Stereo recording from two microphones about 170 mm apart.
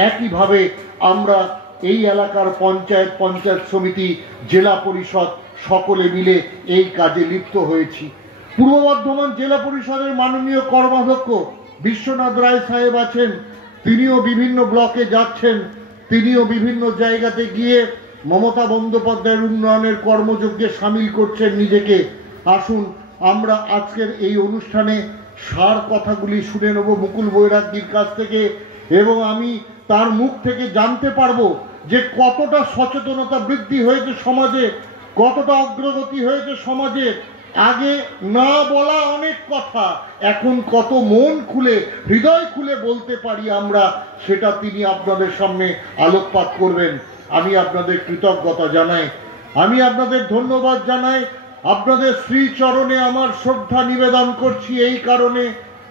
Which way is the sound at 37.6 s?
45° right (ahead or behind).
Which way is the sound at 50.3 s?
45° right (ahead or behind).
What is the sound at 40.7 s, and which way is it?
Speech, 45° right (ahead or behind).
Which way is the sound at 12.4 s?
55° right (ahead or behind).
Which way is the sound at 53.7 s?
45° right (ahead or behind).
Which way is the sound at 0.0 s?
35° right (ahead or behind).